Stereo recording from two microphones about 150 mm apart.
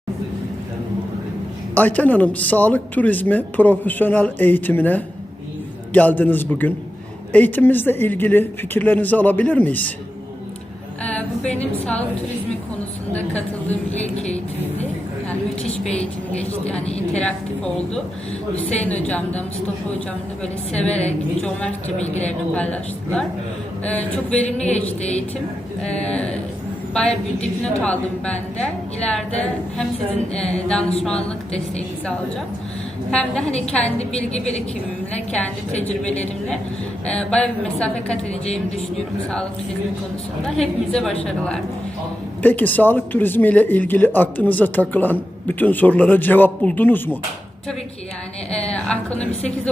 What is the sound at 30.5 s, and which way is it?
A woman's voice, 5° left (ahead or behind).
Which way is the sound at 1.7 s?
10° left (ahead or behind).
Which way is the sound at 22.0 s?
50° left (ahead or behind).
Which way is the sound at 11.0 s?
10° left (ahead or behind).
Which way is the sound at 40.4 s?
5° left (ahead or behind).